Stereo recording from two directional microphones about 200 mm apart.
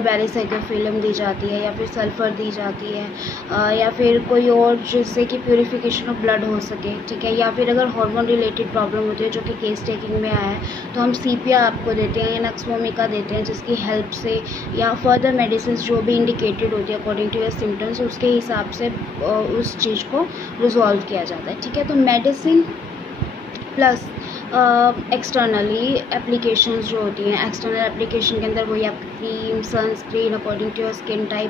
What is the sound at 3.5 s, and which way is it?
A woman's voice, 15° right (ahead or behind).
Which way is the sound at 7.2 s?
15° right (ahead or behind).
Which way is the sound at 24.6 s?
15° right (ahead or behind).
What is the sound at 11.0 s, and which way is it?
A woman's voice, 15° right (ahead or behind).